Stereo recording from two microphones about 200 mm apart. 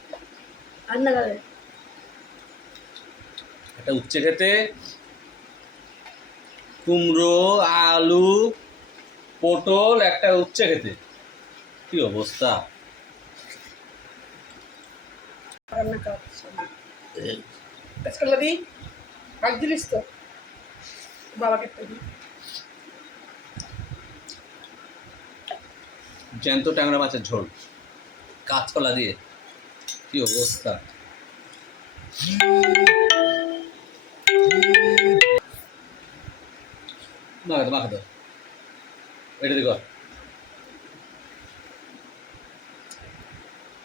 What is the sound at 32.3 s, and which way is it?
Music, 50° left (ahead or behind).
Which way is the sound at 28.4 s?
15° right (ahead or behind).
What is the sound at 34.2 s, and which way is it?
Music, 50° left (ahead or behind).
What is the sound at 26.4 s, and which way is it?
A man's voice, 15° right (ahead or behind).